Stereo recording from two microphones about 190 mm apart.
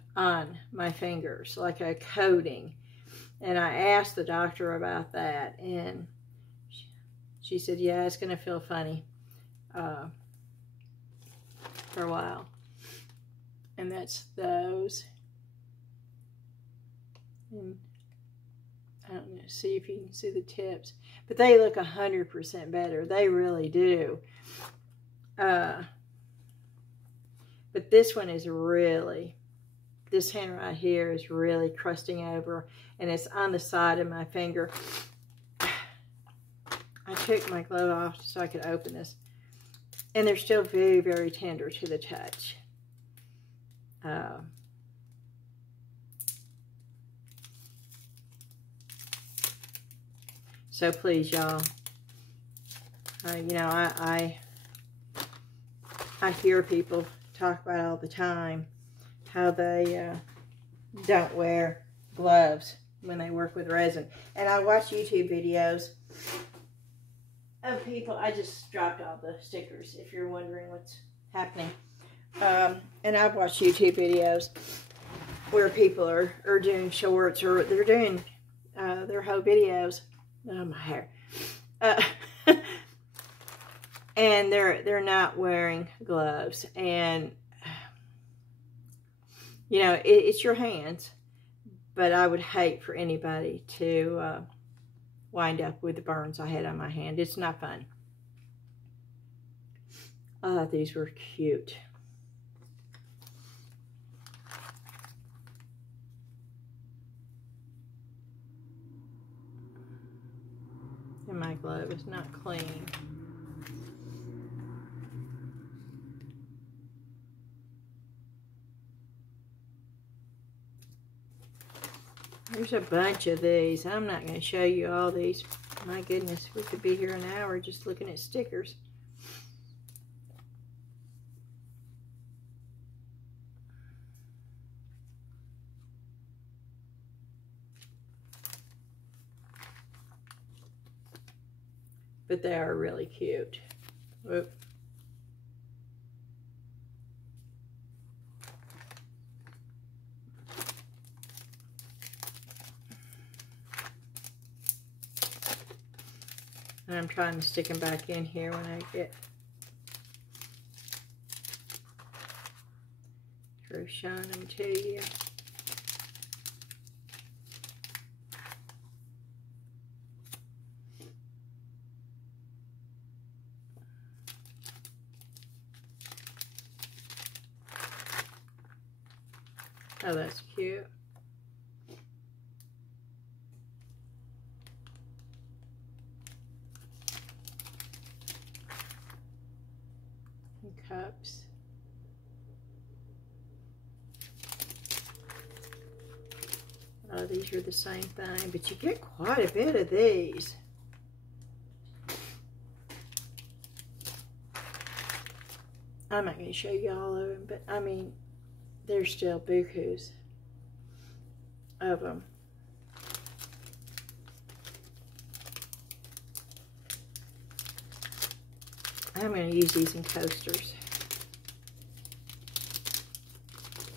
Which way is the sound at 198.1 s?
10° left (ahead or behind).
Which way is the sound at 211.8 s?
5° left (ahead or behind).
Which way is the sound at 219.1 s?
10° left (ahead or behind).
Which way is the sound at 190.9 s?
Centre (ahead or behind).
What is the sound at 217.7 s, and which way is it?
Crumpling, 20° left (ahead or behind).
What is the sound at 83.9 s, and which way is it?
Speech, 10° left (ahead or behind).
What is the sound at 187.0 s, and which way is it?
Crumpling, 20° left (ahead or behind).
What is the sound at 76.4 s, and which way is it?
Speech, 5° left (ahead or behind).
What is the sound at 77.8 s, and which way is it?
Speech, 15° left (ahead or behind).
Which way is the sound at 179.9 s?
10° left (ahead or behind).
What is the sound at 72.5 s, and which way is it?
Speech, 35° right (ahead or behind).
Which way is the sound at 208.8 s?
Centre (ahead or behind).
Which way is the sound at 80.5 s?
10° left (ahead or behind).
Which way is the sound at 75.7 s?
20° left (ahead or behind).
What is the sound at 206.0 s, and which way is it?
Speech, 5° left (ahead or behind).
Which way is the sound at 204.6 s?
10° left (ahead or behind).